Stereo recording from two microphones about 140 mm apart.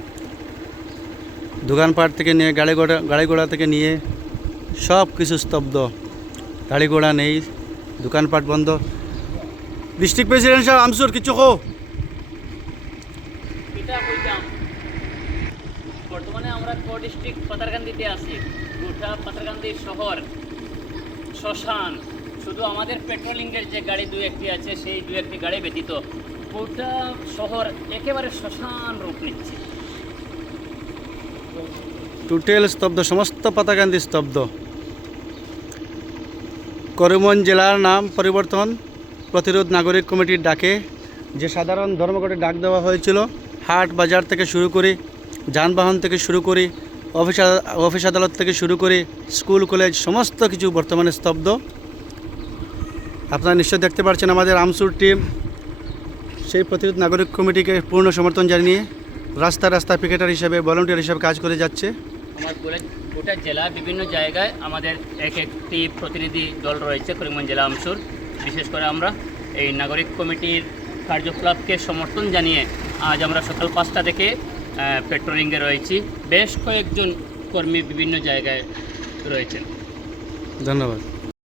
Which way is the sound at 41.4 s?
10° right (ahead or behind).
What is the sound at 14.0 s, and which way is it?
Vehicle, 90° left.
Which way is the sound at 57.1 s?
15° right (ahead or behind).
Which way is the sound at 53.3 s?
15° right (ahead or behind).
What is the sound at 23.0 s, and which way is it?
Speech, 45° left (ahead or behind).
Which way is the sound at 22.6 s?
30° left (ahead or behind).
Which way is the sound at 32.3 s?
5° right (ahead or behind).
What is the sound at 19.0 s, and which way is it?
A man's voice, 5° left (ahead or behind).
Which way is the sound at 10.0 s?
10° right (ahead or behind).